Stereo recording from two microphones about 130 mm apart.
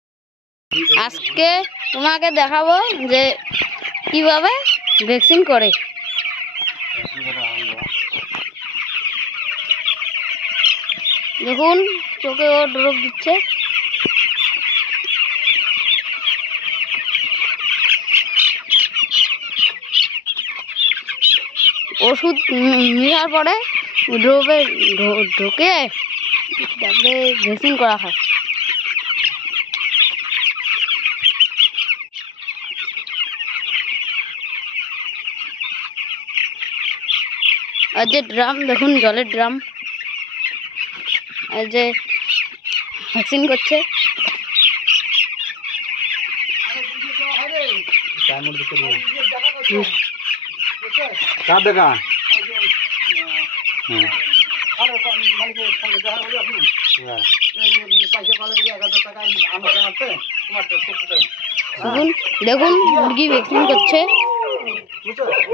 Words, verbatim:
আজকে তোমাকে দেখাবো যে কিভাবে ভ্যাকসিন করে। দেখুন চোখে ও ড্রপ দিচ্ছে। ওষুধ নেওয়ার পরে ড্রপে ঢোকে তারপরে ভ্যাকসিন করা হয়। আর যে ড্রাম দেখুন, জলের ড্রাম, আর যে ভ্যাকসিন করছে। দেখা দেখুন মুরগি ভ্যাকসিন করছে।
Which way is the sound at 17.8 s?
20° right (ahead or behind).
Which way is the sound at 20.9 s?
15° right (ahead or behind).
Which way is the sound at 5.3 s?
5° right (ahead or behind).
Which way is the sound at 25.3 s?
5° left (ahead or behind).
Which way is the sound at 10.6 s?
10° right (ahead or behind).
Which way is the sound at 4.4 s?
Centre (ahead or behind).